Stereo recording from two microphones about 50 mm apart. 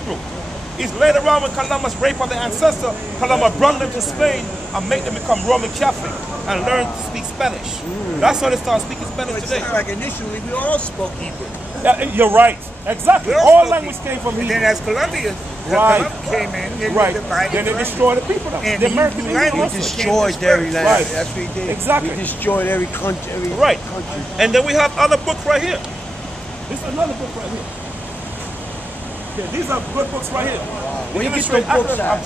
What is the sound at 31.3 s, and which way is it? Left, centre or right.
Speech, right.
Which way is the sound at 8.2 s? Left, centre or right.
Centre.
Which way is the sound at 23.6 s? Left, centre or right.
Centre.